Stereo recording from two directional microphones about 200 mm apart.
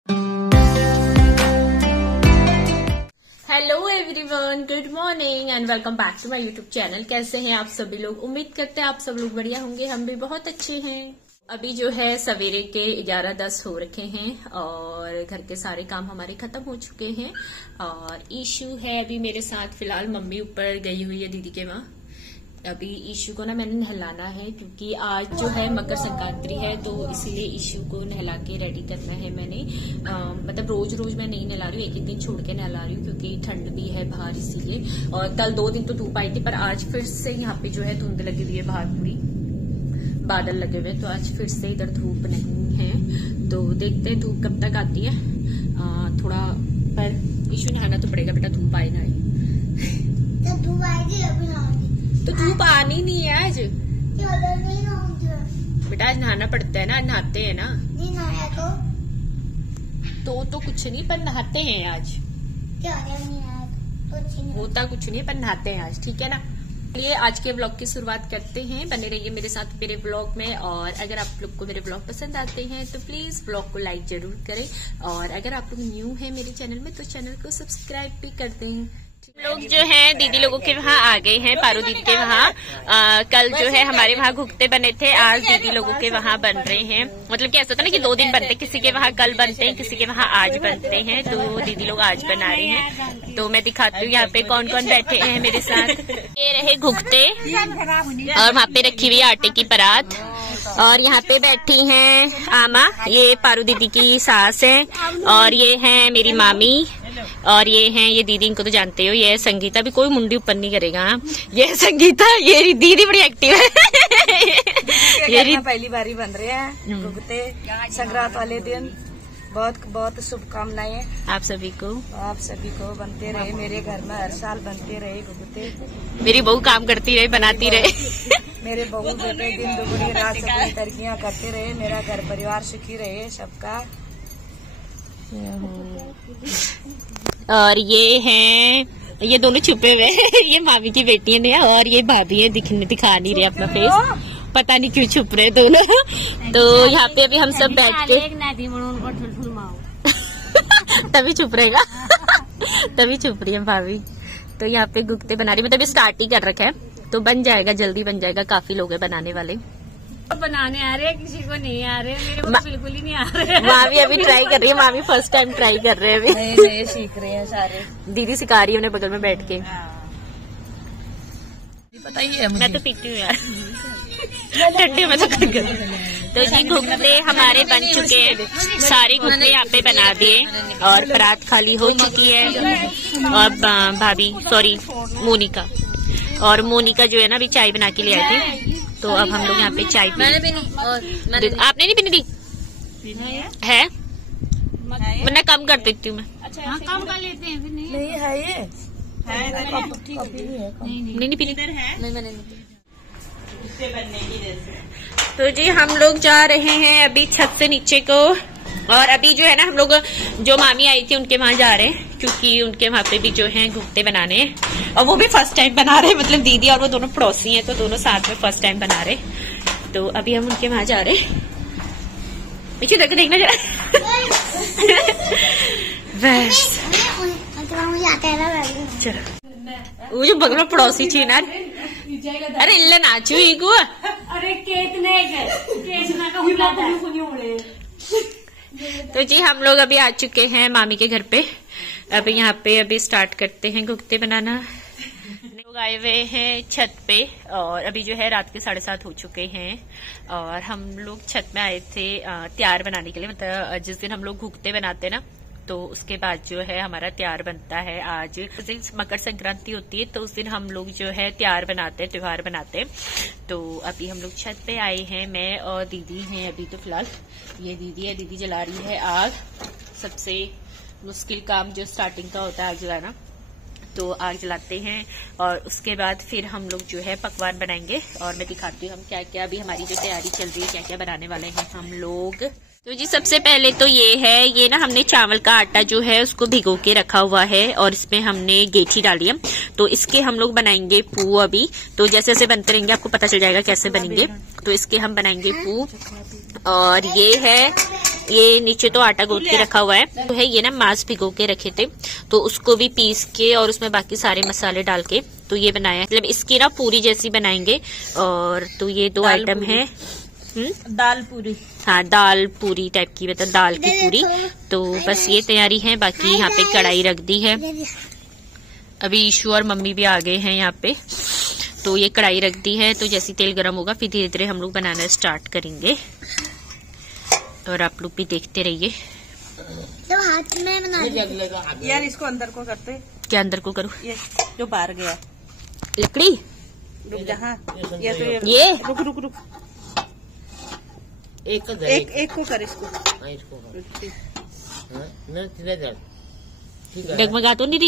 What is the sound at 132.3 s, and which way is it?
Speech, 5° left (ahead or behind).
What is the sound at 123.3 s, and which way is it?
Speech, 55° left (ahead or behind).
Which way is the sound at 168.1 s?
10° right (ahead or behind).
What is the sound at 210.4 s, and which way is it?
A woman's voice, 5° left (ahead or behind).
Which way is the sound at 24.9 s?
25° left (ahead or behind).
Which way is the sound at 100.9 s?
15° left (ahead or behind).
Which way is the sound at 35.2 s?
15° left (ahead or behind).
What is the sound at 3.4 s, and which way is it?
A woman's voice, 15° left (ahead or behind).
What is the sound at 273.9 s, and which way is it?
Speech, centre (ahead or behind).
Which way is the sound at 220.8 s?
20° left (ahead or behind).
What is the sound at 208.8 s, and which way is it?
A man's voice, 10° left (ahead or behind).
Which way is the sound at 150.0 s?
25° right (ahead or behind).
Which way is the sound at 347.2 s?
30° right (ahead or behind).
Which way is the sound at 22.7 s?
45° left (ahead or behind).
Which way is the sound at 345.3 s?
65° right (ahead or behind).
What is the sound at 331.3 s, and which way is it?
Speech, 25° right (ahead or behind).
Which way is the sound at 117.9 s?
Centre (ahead or behind).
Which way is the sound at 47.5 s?
30° left (ahead or behind).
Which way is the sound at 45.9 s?
20° left (ahead or behind).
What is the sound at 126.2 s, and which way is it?
Speech, 5° left (ahead or behind).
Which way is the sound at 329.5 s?
25° right (ahead or behind).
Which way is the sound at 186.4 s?
10° left (ahead or behind).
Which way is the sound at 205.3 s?
10° left (ahead or behind).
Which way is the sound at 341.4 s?
65° right (ahead or behind).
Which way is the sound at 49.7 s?
50° left (ahead or behind).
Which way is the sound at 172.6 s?
10° left (ahead or behind).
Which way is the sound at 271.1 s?
20° right (ahead or behind).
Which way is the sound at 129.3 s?
50° left (ahead or behind).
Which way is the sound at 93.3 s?
10° left (ahead or behind).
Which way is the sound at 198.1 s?
40° right (ahead or behind).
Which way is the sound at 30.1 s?
25° left (ahead or behind).